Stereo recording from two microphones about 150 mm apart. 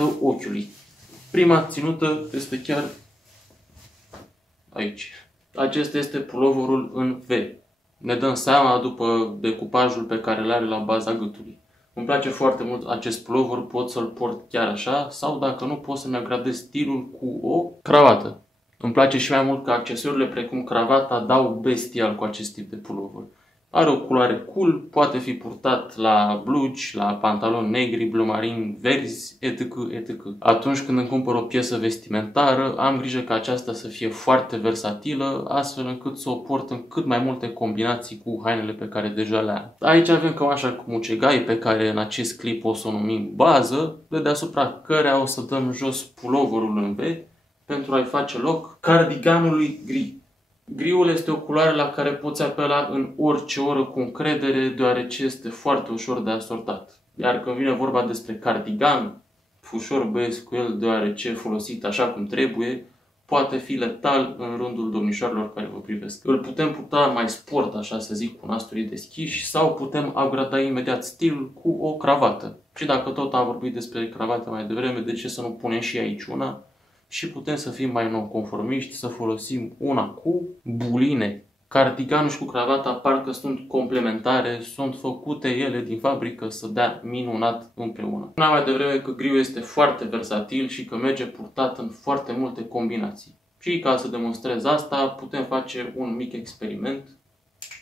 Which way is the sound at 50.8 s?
10° right (ahead or behind).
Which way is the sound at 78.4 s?
10° left (ahead or behind).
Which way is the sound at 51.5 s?
Centre (ahead or behind).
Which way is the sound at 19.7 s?
Centre (ahead or behind).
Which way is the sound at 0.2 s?
5° left (ahead or behind).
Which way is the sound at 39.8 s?
10° right (ahead or behind).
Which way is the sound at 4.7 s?
Centre (ahead or behind).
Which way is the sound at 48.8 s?
10° left (ahead or behind).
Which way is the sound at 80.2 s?
Centre (ahead or behind).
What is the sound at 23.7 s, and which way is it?
Speech, 5° left (ahead or behind).